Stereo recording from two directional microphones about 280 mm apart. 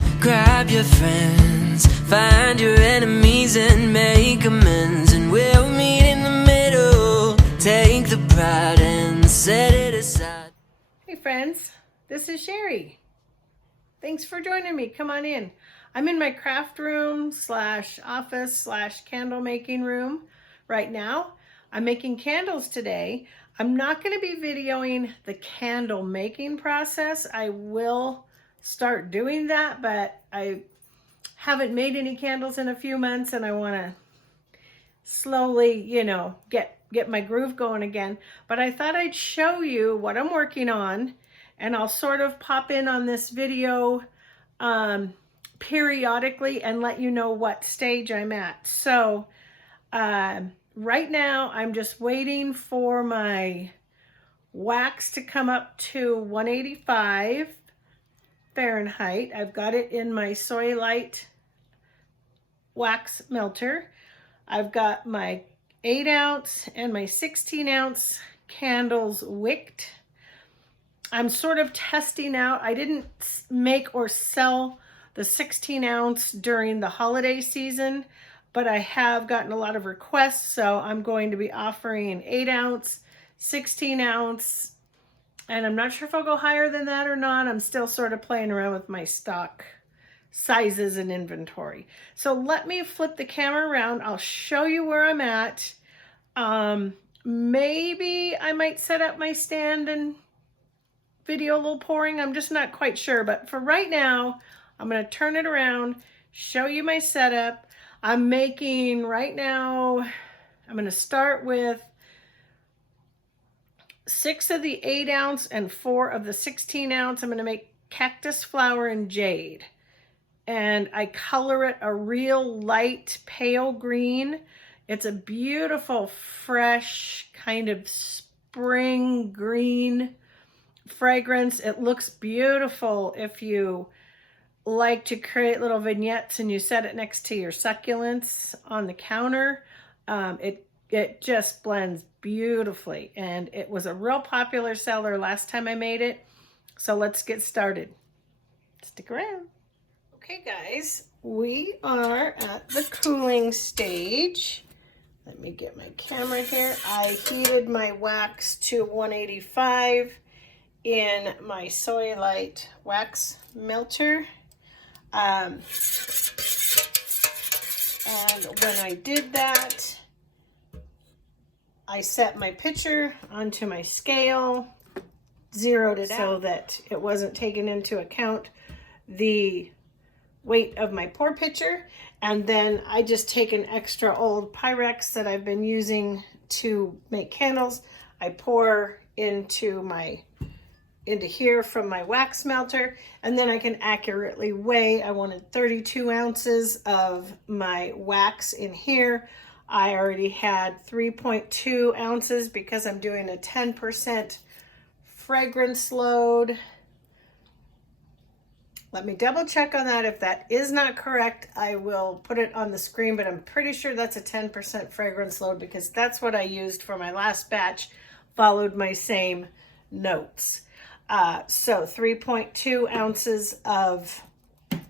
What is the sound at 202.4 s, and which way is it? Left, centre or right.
Speech, centre.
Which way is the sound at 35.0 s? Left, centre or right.
Centre.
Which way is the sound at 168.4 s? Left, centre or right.
Centre.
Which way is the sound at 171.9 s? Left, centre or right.
Centre.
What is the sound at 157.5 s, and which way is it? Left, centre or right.
Speech, centre.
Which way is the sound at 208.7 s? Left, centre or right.
Centre.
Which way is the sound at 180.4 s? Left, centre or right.
Centre.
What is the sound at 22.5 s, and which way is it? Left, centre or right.
A woman's voice, centre.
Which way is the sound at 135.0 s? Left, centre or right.
Centre.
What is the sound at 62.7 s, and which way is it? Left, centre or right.
A woman's voice, centre.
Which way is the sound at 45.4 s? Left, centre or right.
Centre.